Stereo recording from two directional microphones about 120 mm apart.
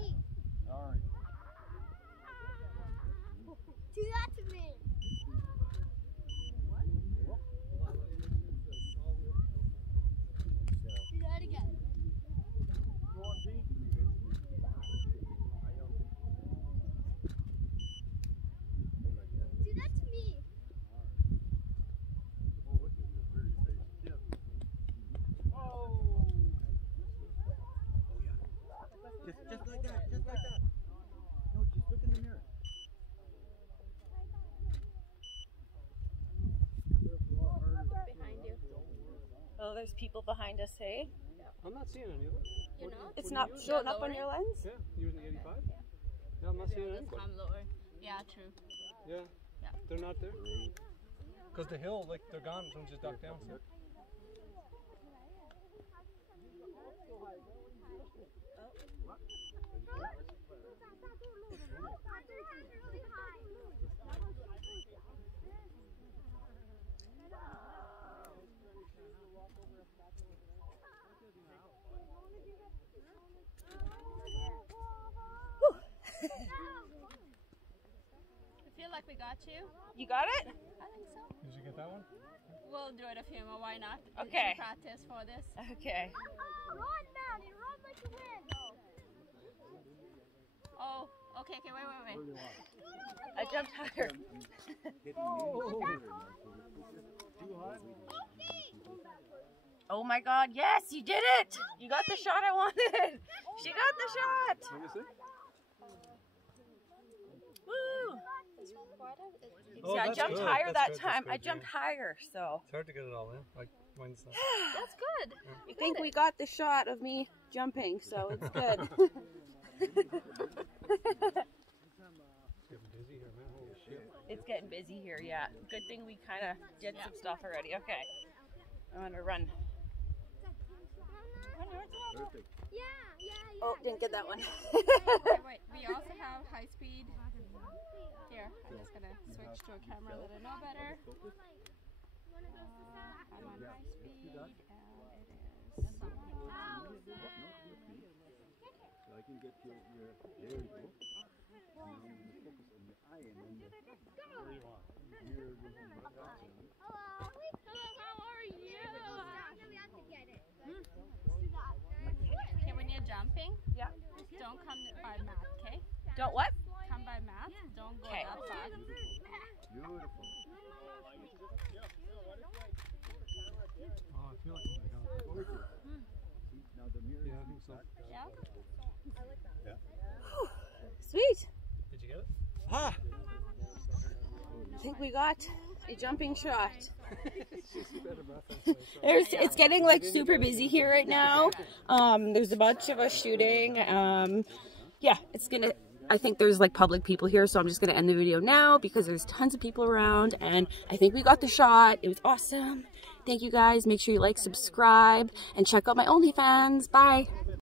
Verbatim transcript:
All right. Do that to me. What? Do that again. Go on, D. Do that to me. Just, just like that, just like that. No, just look in the mirror. Behind you. Oh, there's people behind us, hey? Yeah. I'm not seeing any of it. You know? It's not showing up on your lens? Yeah, using the eighty-five? Yeah. Yeah, I'm not seeing any. Yeah, true. Yeah. Yeah. They're not there. Because the hill, like, they're gone as soon as you duck down. So. I feel like we got you. You got it? I think so. Did you get that one? We'll do it a few more. Why not? Okay. Practice for this. Okay. Run, Maddie. Run like you win. Oh. Okay. Okay. Wait. Wait. Wait. I jumped higher. Oh my God! Yes, you did it! You got the shot I wanted. She got the shot. Let me see. Woo! Oh, See, I jumped good. higher that's that good. time. I jumped yeah. higher, so. It's hard to get it all in. Like mine's not. That's good. Yeah. You think we got the shot of me jumping, so it's good. It's getting busy here, yeah. Good thing we kind of did yeah. some stuff already. Okay. I'm gonna run. Yeah, yeah, yeah. Oh, didn't get that one. wait, wait. We also have high speed. Here, I'm just gonna switch to a camera that I know better. Uh, I'm on high speed, and it is. So I can get your, your there you go. And then you focus on the eye and then the where you want. Here, hello, how are you? We have to get it. Okay, when you're jumping, yeah, don't come by mat, okay? Don't what? Come by mat. Don't go that far. Beautiful. Oh, I feel like I'm going to go. Now the mirror. Yeah, I think so. Yeah. I like that. Yeah. Sweet. Did you get it? Ah! I think we got a jumping shot. There's, it's getting like super busy here right now. Um, there's a bunch of us shooting. Um, yeah, it's gonna. I think there's like public people here, so I'm just gonna end the video now because there's tons of people around, and I think we got the shot. It was awesome. Thank you guys. Make sure you like, subscribe, and check out my OnlyFans. Bye.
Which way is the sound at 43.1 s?
20° left (ahead or behind).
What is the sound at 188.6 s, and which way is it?
A woman's voice, 45° left (ahead or behind).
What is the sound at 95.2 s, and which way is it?
Speech, 15° right (ahead or behind).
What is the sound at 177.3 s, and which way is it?
Speech, 15° right (ahead or behind).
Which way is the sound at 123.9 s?
15° left (ahead or behind).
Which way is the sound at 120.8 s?
15° left (ahead or behind).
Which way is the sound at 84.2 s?
5° left (ahead or behind).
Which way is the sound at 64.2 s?
5° right (ahead or behind).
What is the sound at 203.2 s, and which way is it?
Speech, 40° left (ahead or behind).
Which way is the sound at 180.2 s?
25° left (ahead or behind).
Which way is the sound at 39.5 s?
10° left (ahead or behind).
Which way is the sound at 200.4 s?
55° left (ahead or behind).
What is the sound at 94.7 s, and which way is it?
Speech, 5° left (ahead or behind).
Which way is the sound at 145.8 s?
10° right (ahead or behind).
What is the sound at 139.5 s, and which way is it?
Speech, 10° right (ahead or behind).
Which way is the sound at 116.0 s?
25° left (ahead or behind).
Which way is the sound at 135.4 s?
15° right (ahead or behind).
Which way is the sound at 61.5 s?
20° right (ahead or behind).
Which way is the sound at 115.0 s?
Centre (ahead or behind).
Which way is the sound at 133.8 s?
25° left (ahead or behind).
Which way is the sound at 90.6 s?
10° right (ahead or behind).